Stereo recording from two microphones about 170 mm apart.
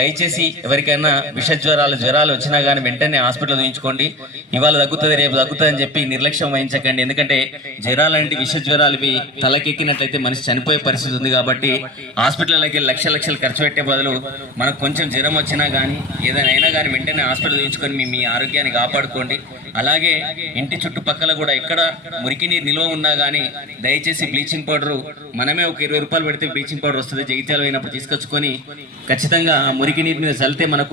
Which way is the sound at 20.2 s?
5° right (ahead or behind).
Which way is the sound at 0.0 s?
15° right (ahead or behind).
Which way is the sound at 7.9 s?
15° left (ahead or behind).